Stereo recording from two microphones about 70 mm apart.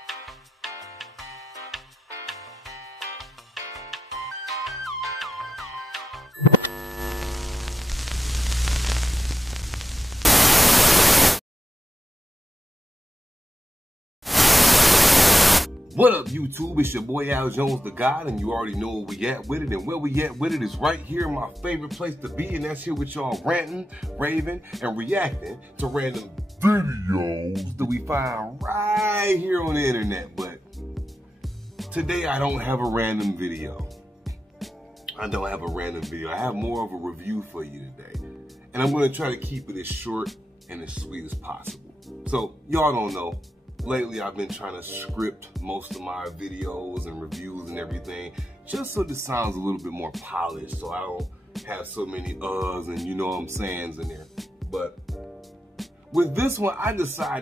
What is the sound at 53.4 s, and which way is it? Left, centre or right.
Speech, right.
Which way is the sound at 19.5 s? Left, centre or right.
Right.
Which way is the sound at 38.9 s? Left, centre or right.
Right.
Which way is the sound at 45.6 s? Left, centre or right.
Right.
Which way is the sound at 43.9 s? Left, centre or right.
Centre.